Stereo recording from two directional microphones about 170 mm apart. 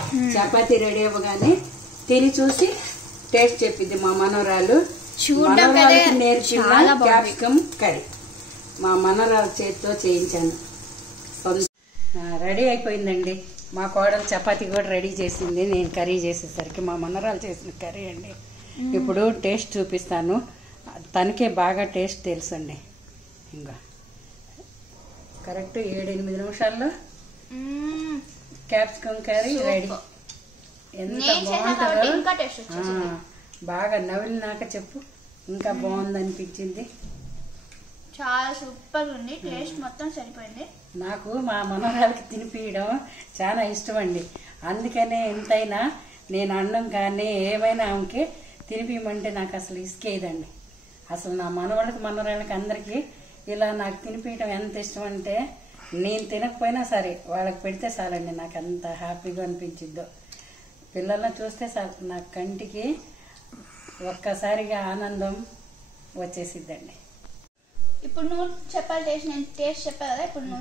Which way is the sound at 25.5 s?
10° right (ahead or behind).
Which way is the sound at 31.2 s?
10° left (ahead or behind).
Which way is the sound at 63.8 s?
5° left (ahead or behind).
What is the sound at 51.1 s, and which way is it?
Speech, 10° right (ahead or behind).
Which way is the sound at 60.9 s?
10° right (ahead or behind).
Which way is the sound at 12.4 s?
10° right (ahead or behind).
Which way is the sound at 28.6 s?
10° right (ahead or behind).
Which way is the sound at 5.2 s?
80° left.